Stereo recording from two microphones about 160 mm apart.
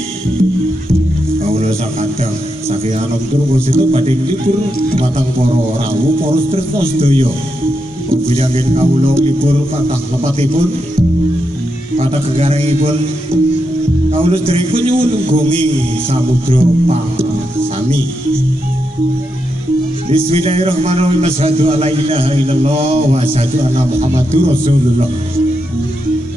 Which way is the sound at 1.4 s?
40° right (ahead or behind).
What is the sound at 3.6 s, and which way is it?
Speech, 35° right (ahead or behind).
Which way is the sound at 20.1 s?
35° right (ahead or behind).